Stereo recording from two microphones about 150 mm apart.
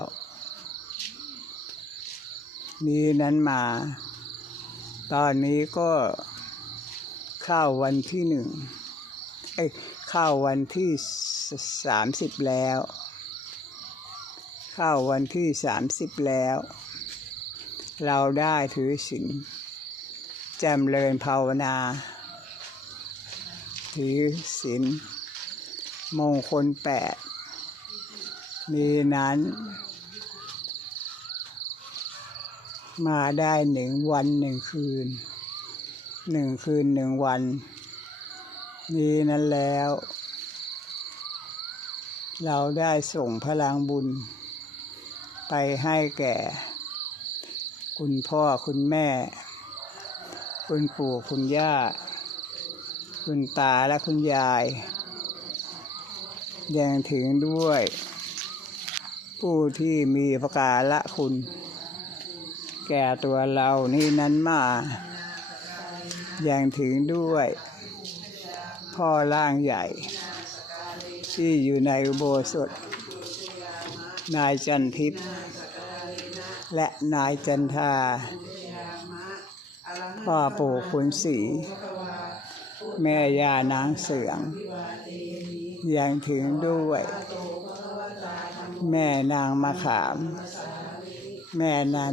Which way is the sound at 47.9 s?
25° left (ahead or behind).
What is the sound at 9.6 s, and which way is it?
Speech, 25° left (ahead or behind).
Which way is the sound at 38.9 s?
25° left (ahead or behind).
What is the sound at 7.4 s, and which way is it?
Speech, 25° left (ahead or behind).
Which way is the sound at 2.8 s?
25° left (ahead or behind).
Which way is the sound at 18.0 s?
25° left (ahead or behind).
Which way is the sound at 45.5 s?
25° left (ahead or behind).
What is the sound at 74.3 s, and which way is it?
Speech, 30° left (ahead or behind).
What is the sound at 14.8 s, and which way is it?
Speech, 25° left (ahead or behind).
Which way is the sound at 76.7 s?
30° left (ahead or behind).